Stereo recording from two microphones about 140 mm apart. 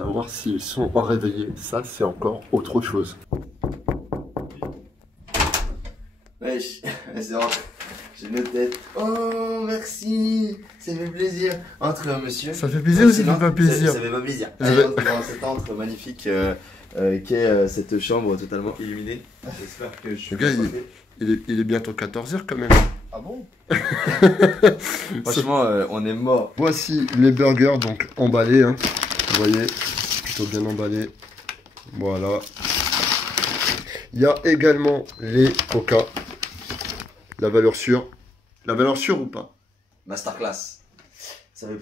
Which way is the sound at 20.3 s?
Centre (ahead or behind).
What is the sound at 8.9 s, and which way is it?
Female singing, 20° right (ahead or behind).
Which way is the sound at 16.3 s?
Centre (ahead or behind).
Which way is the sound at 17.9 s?
80° left.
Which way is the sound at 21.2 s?
Centre (ahead or behind).